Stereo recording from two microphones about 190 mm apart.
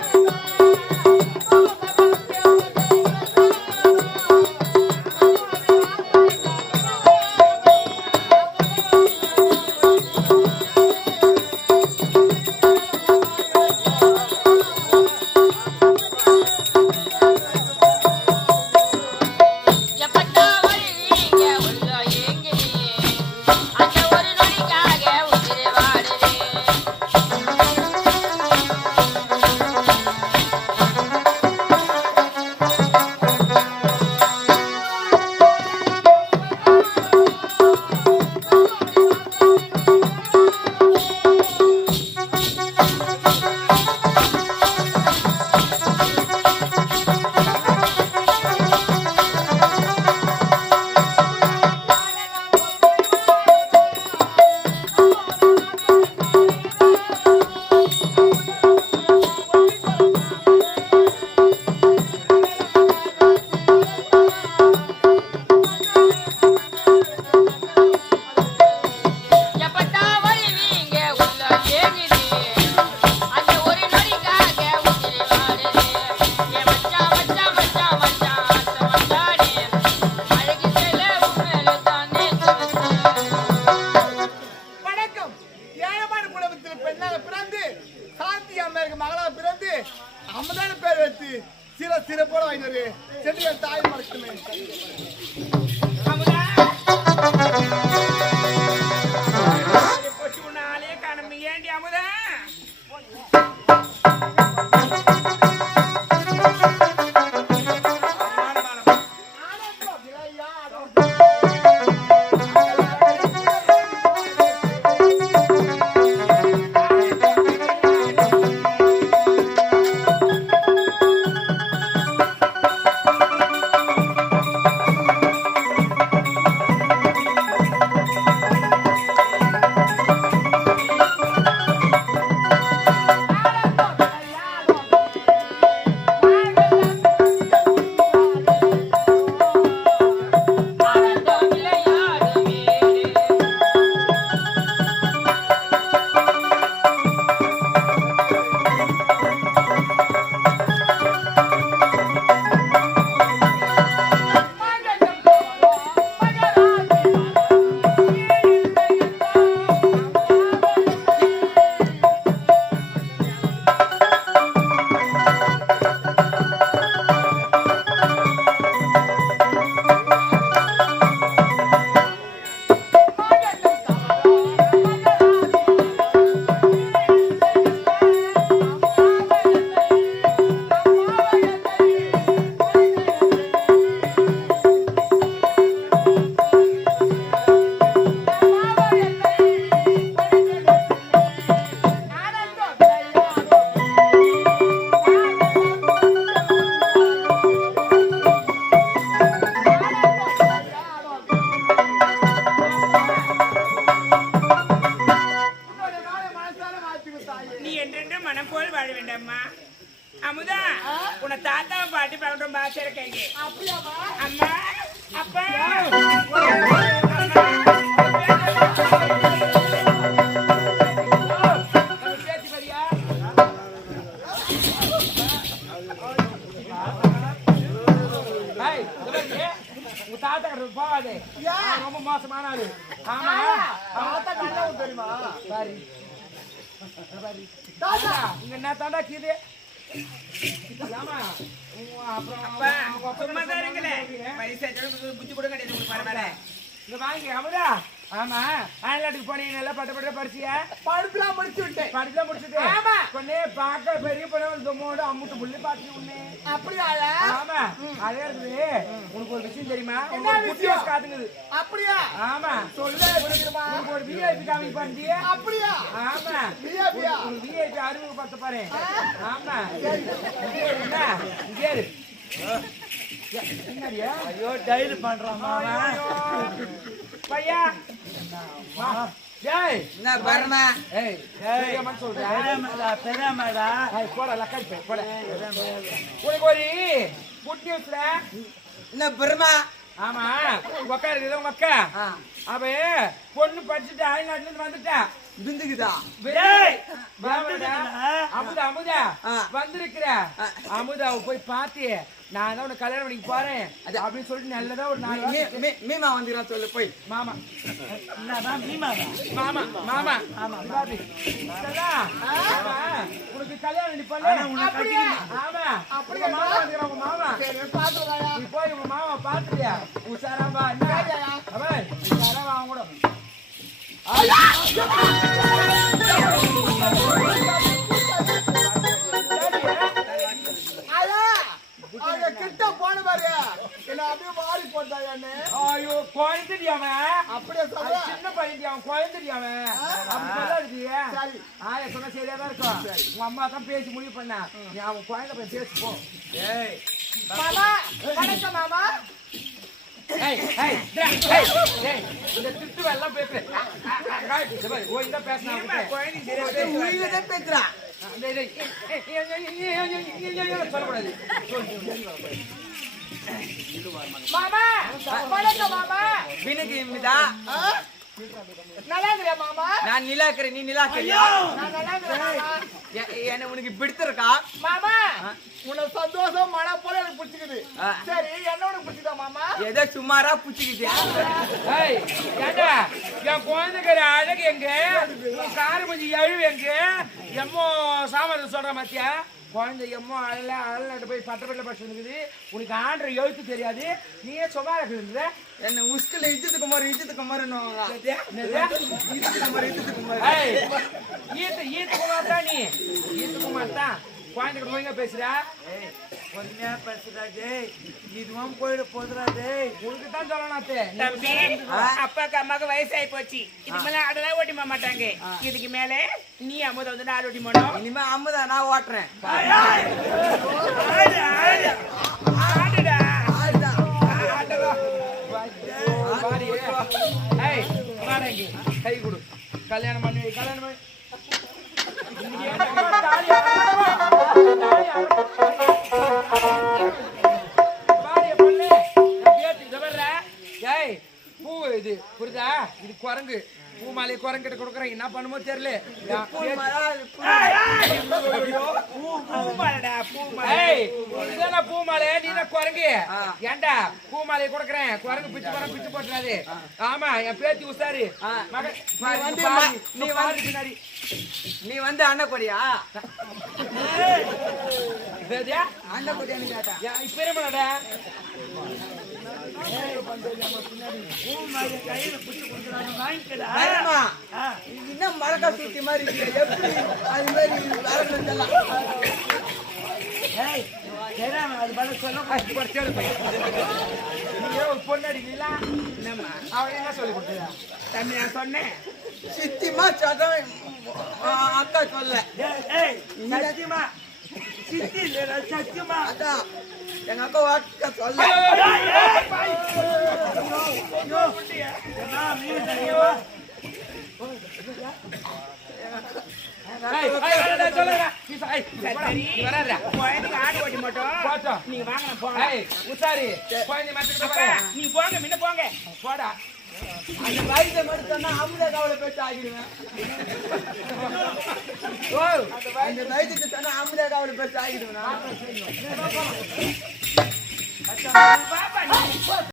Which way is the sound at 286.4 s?
10° left (ahead or behind).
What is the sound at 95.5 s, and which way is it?
Music, centre (ahead or behind).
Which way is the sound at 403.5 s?
5° left (ahead or behind).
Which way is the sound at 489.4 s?
15° left (ahead or behind).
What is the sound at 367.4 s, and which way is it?
Speech, 5° right (ahead or behind).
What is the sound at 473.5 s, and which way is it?
Speech, 15° left (ahead or behind).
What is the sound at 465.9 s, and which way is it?
Speech, 15° left (ahead or behind).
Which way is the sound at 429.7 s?
Centre (ahead or behind).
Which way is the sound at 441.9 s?
Centre (ahead or behind).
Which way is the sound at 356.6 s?
15° left (ahead or behind).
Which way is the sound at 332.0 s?
15° right (ahead or behind).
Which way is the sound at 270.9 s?
15° right (ahead or behind).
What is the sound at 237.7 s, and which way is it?
Speech, 10° right (ahead or behind).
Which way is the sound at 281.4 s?
10° right (ahead or behind).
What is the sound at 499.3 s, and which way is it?
Speech, 10° left (ahead or behind).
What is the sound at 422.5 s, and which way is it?
Music, 5° left (ahead or behind).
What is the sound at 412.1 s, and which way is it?
Speech, 5° left (ahead or behind).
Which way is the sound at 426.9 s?
10° right (ahead or behind).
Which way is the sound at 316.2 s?
20° right (ahead or behind).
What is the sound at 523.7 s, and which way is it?
Speech, 15° left (ahead or behind).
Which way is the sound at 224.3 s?
10° right (ahead or behind).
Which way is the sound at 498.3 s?
Centre (ahead or behind).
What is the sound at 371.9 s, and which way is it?
Speech, centre (ahead or behind).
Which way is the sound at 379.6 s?
10° left (ahead or behind).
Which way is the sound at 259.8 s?
15° right (ahead or behind).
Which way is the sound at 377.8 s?
10° left (ahead or behind).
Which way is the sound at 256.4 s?
15° right (ahead or behind).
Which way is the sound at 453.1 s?
15° left (ahead or behind).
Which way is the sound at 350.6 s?
5° left (ahead or behind).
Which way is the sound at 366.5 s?
10° left (ahead or behind).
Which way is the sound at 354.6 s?
10° left (ahead or behind).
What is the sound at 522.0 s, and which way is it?
Speech, centre (ahead or behind).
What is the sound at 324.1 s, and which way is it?
Music, centre (ahead or behind).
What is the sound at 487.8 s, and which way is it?
Speech, 65° left (ahead or behind).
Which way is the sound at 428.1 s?
5° right (ahead or behind).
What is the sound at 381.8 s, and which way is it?
Speech, 5° right (ahead or behind).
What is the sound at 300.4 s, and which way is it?
Speech, 15° left (ahead or behind).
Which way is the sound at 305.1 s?
15° left (ahead or behind).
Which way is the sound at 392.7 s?
5° left (ahead or behind).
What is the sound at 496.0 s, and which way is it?
Speech, 15° left (ahead or behind).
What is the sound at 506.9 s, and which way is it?
Speech, 15° left (ahead or behind).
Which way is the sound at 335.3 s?
10° right (ahead or behind).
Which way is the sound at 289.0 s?
15° left (ahead or behind).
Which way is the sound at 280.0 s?
15° left (ahead or behind).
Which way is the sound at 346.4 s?
10° left (ahead or behind).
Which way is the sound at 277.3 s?
15° left (ahead or behind).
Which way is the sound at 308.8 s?
5° left (ahead or behind).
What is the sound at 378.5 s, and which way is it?
Speech, centre (ahead or behind).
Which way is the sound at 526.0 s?
Centre (ahead or behind).